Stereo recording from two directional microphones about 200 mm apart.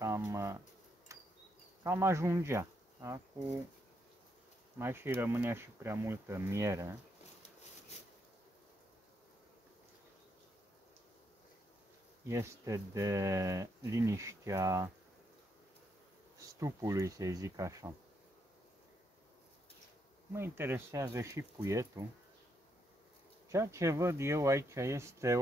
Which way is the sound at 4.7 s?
10° right (ahead or behind).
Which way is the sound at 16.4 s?
15° right (ahead or behind).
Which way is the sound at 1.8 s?
15° right (ahead or behind).